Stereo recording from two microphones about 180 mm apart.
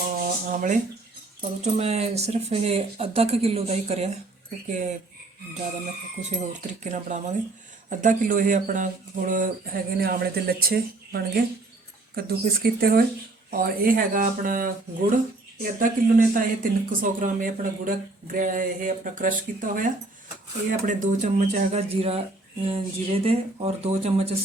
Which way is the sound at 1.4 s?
35° right (ahead or behind).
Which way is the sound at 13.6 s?
50° right (ahead or behind).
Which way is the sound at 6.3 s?
40° right (ahead or behind).